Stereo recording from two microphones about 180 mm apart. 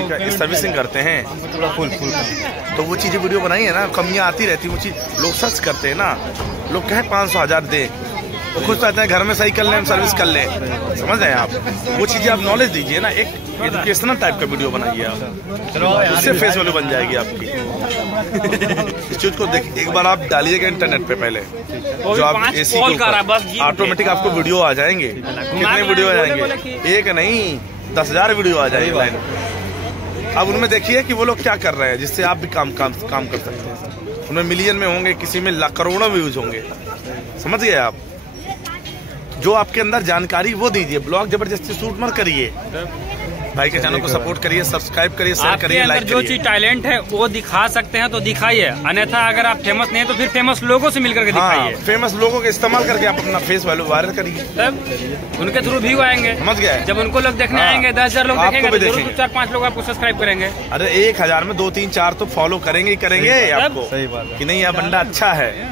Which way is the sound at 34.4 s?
20° left (ahead or behind).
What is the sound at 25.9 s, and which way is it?
A man's voice, 15° left (ahead or behind).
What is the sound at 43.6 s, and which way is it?
A man's voice, 15° left (ahead or behind).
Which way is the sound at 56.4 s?
20° left (ahead or behind).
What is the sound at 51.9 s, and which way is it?
Speech, 15° left (ahead or behind).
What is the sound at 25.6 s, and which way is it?
Speech, 5° right (ahead or behind).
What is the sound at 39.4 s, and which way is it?
A man's voice, 15° left (ahead or behind).